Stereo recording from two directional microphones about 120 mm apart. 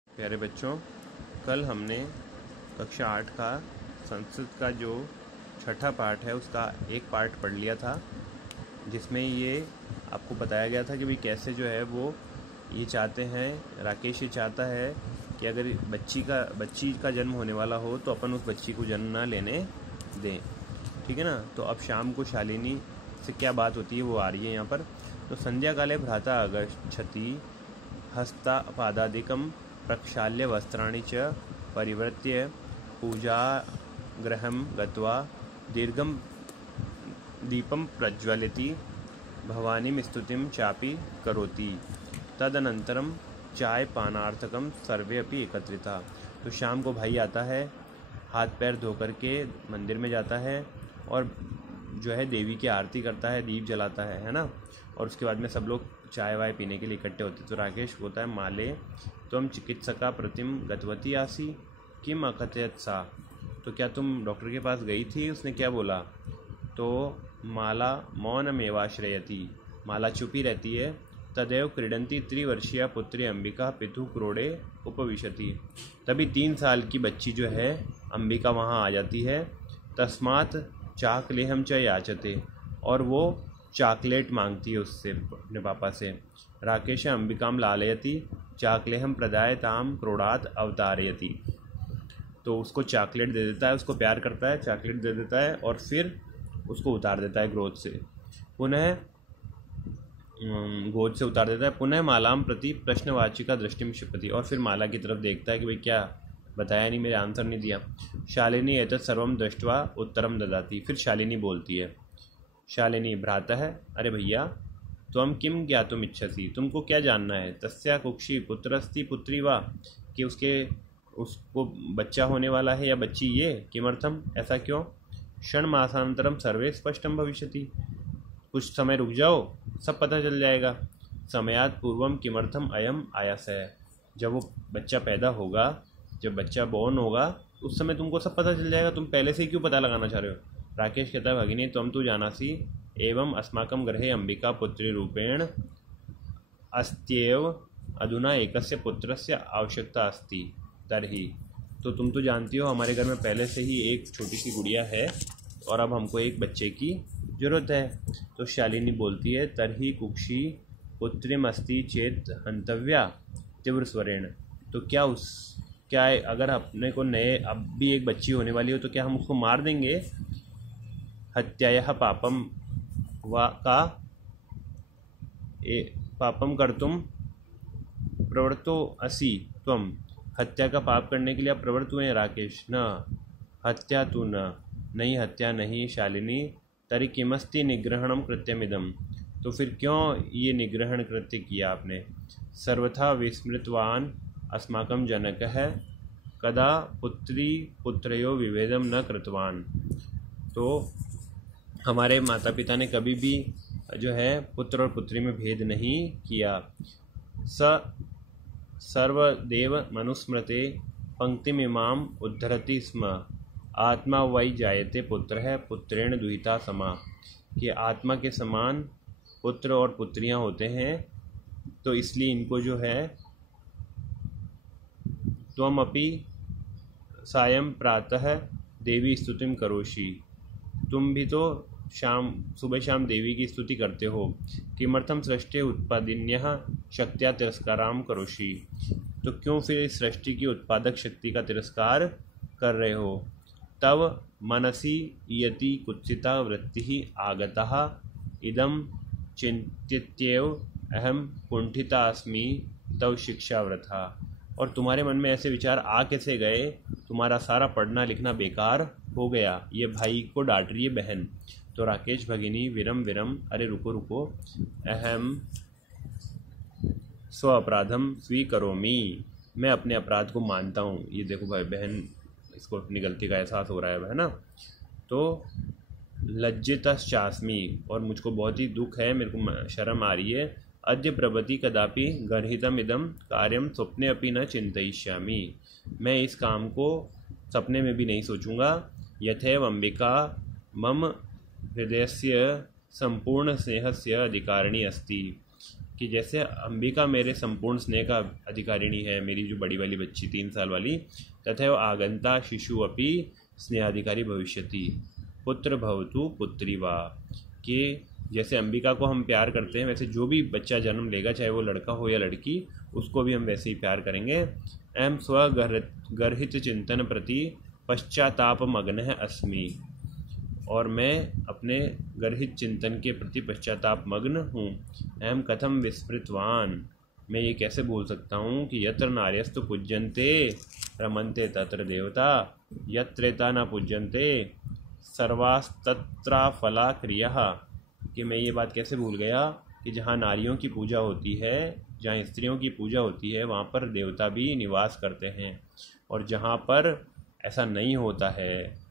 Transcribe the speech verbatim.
प्यारे बच्चों, कल हमने कक्षा आठ का संस्कृत का जो छठा पाठ है उसका एक पार्ट पढ़ लिया था, जिसमें ये आपको बताया गया था कि भाई कैसे जो है वो ये चाहते हैं, राकेश ये चाहता है कि अगर बच्ची का बच्ची का जन्म होने वाला हो तो अपन उस बच्ची को जन्म ना लेने दें, ठीक है ना। तो अब शाम को शालिनी से क्या बात होती है वो आ रही है यहाँ पर। तो संध्या काले भ्राता आगच्छति हस्ता पादादिकं प्रक्षाल्य वस्त्राणि च परिवर्त्य पूजा गृहं गत्वा दीर्घं दीपं प्रज्वलति भवानीं स्तुतिं चापि करोति। तदनन्तरं चाय पानार्थकं सर्वे अपि एकत्रिता। तो शाम को भाई आता है, हाथ पैर धो करके मंदिर में जाता है और जो है देवी की आरती करता है, दीप जलाता है है ना। और उसके बाद में सब लोग चाय वाय पीने के लिए इकट्ठे होते। तो राकेश होता है, माले तुम चिकित्सका प्रतिम गतवती आसी किम अकथयत सा। तो क्या तुम डॉक्टर के पास गई थी? उसने क्या बोला? तो माला मौनमेवाश्रयति, माला चुपी रहती है। तदेव क्रीडंती त्रिवर्षीय पुत्री अंबिका पितु क्रोड़े उपविशति। तभी तीन साल की बच्ची जो है अंबिका वहाँ आ जाती है। तस्मात् चाकलेहम च याचते, और वो चॉकलेट मांगती है उससे, अपने पापा से। राकेश अंबिकाम लालयति चाकलेहम प्रदाय ताम क्रोड़ात अवतारयति। तो उसको चॉकलेट दे देता है, उसको प्यार करता है, चॉकलेट दे देता है और फिर उसको उतार देता है गोद से, पुनः गोद से उतार देता है। पुनः मालाम प्रति प्रश्नवाचिका दृष्टिम क्षिपति, और फिर माला की तरफ देखता है कि भाई क्या बताया नहीं, मेरे आंसर नहीं दिया। शालिनी एतत् सर्वम दृष्ट्वा उत्तरम ददाति। फिर शालिनी बोलती है, शालिनी भ्रातः अरे भैया त्वं किम ज्ञातुम इच्छसि, तुमको क्या जानना है। तस्या कुक्षी पुत्रस्ति पुत्री वा, कि उसके उसको बच्चा होने वाला है या बच्ची ये। किमर्थम, ऐसा क्यों। षण्मासानंतरम सर्वे स्पष्टम भविष्यति, कुछ समय रुक जाओ सब पता चल जाएगा। समयात् पूर्वम किमर्थम अयम आयास है, जब वो बच्चा पैदा होगा, जब बच्चा बॉर्न होगा उस समय तुमको सब पता चल जाएगा, तुम पहले से ही क्यों पता लगाना चाह रहे हो। राकेश कहता है, भगिनी त्वं तु जानासि एवं अस्माकं गृहे अंबिका पुत्री रूपेण अस्त्येव अधुना एकस्य पुत्रस्य आवश्यकता अस्ति तर्हि। तो तुम तो जानती हो हमारे घर में पहले से ही एक छोटी सी गुड़िया है और अब हमको एक बच्चे की ज़रूरत है। तो शालिनी बोलती है, तर्हि कुक्षी पुत्रीमस्ति चेत हंतव्या तीव्र स्वरेण। तो क्या उस क्या है, अगर अपने को नए अब भी एक बच्ची होने वाली हो तो क्या हम उसको मार देंगे। हत्यायः पापम वा का पापम कर्तुम प्रवृत्तो असि त्वम, हत्या का पाप करने के लिए आप प्रवृत्त हुए हैं राकेश। न हत्या तु न, नहीं हत्या नहीं शालिनी। तरी किमस्ति निग्रहणम कृत्यमिदम, तो फिर क्यों ये निग्रहण कृत्य किया आपने। सर्वथा विस्मृतवान अस्माकं जनकः कदा पुत्री पुत्रयो विभेदम न कृतवान, तो हमारे माता पिता ने कभी भी जो है पुत्र और पुत्री में भेद नहीं किया। स सर्वदेव मनुस्मृते पंक्तिमिमाम उद्धरति स्म, आत्मा वै जायते पुत्र है पुत्रेण दुहिता समा, कि आत्मा के समान पुत्र और पुत्रियां होते हैं, तो इसलिए इनको जो है त्वमपि सायं प्रातः देवी स्तुतिम करोषि, तुम भी तो शाम सुबह शाम देवी की स्तुति करते हो। किमर्थम सृष्टि उत्पादिन्यः शक्त्या तिरस्काराम करोषि, तो क्यों फिर इस सृष्टि की उत्पादक शक्ति का तिरस्कार कर रहे हो। तव मनसि यति कुत्सिता वृत्ति आगतः इदम चिंत्यत्येव अहम कुंठिता अस्मि तव शिक्षाव्रता, और तुम्हारे मन में ऐसे विचार आ कैसे गए, तुम्हारा सारा पढ़ना लिखना बेकार हो गया। ये भाई को डांट रही है बहन। तो राकेश भगिनी विरम विरम, अरे रुको रुको, अहम स्व अपराधम स्वीकरोमि, मैं अपने अपराध को मानता हूँ। ये देखो भाई बहन, इसको अपनी गलती का एहसास हो रहा है, है ना। तो लज्जितश्चास्मि, और मुझको बहुत ही दुख है, मेरे को शर्म आ रही है। अद्य प्रभृति कदापि गर्हितम इदम कार्यम स्वप्ने अपि न चिंतयिष्यामि, मैं इस काम को सपने में भी नहीं सोचूंगा। यथैव अंबिका मम हृदयस्य संपूर्ण स्नेहस्य अधिकारिणी अस्ति, कि जैसे अंबिका मेरे संपूर्ण स्नेह का अधिकारिणी है, मेरी जो बड़ी वाली बच्ची तीन साल वाली, तथैव आगंता शिशु अपि स्नेहाधिकारी भविष्यति पुत्र भवतु पुत्री वा, कि जैसे अंबिका को हम प्यार करते हैं वैसे जो भी बच्चा जन्म लेगा, चाहे वो लड़का हो या लड़की, उसको भी हम वैसे ही प्यार करेंगे। एम स्वगर्हित चिंतन प्रति पश्चातापमग्न अस्मि, और मैं अपने गर्हित चिंतन के प्रति पश्चाताप मग्न हूँ। एम कथम विस्मृतवान, मैं ये कैसे भूल सकता हूँ कि यत्र नार्यस्तु पूज्यन्ते रमन्ते तत्र देवता, यत्रेता न पूज्यन्ते सर्वास्तत्रा फला क्रियः, कि मैं ये बात कैसे भूल गया कि जहाँ नारियों की पूजा होती है, जहाँ स्त्रियों की पूजा होती है, वहाँ पर देवता भी निवास करते हैं, और जहाँ पर ऐसा नहीं होता है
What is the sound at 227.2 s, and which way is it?
Speech, 35° right (ahead or behind).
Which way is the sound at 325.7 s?
35° right (ahead or behind).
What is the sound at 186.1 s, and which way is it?
Speech, 40° right (ahead or behind).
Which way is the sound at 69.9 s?
35° right (ahead or behind).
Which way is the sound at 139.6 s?
40° right (ahead or behind).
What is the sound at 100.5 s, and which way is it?
Speech, 30° right (ahead or behind).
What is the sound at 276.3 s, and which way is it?
Speech, 40° right (ahead or behind).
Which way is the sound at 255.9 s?
40° right (ahead or behind).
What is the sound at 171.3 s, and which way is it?
Speech, 35° right (ahead or behind).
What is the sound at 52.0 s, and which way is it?
Speech, 30° right (ahead or behind).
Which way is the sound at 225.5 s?
35° right (ahead or behind).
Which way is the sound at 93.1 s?
35° right (ahead or behind).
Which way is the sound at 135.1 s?
45° right (ahead or behind).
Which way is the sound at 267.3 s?
35° right (ahead or behind).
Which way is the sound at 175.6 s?
35° right (ahead or behind).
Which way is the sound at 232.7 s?
40° right (ahead or behind).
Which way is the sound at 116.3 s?
35° right (ahead or behind).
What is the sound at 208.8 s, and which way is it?
Speech, 35° right (ahead or behind).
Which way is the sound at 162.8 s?
35° right (ahead or behind).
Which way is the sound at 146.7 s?
40° right (ahead or behind).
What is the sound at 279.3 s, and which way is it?
Speech, 35° right (ahead or behind).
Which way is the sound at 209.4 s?
40° right (ahead or behind).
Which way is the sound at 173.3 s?
40° right (ahead or behind).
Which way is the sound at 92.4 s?
30° right (ahead or behind).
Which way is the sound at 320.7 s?
45° right (ahead or behind).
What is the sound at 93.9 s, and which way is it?
Speech, 40° right (ahead or behind).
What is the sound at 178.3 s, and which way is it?
Speech, 30° right (ahead or behind).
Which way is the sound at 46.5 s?
30° right (ahead or behind).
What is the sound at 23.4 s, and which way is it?
Speech, 35° right (ahead or behind).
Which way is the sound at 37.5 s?
35° right (ahead or behind).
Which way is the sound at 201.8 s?
35° right (ahead or behind).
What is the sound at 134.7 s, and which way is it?
Speech, 35° right (ahead or behind).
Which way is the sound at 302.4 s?
40° right (ahead or behind).